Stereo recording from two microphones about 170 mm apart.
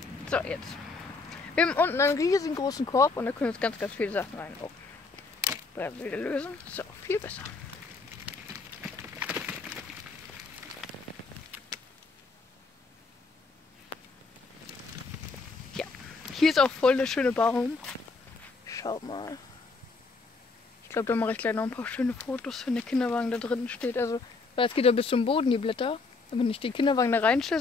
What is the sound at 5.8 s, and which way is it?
Speech, 10° left (ahead or behind).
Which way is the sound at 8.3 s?
10° right (ahead or behind).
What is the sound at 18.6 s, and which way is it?
Speech, 20° left (ahead or behind).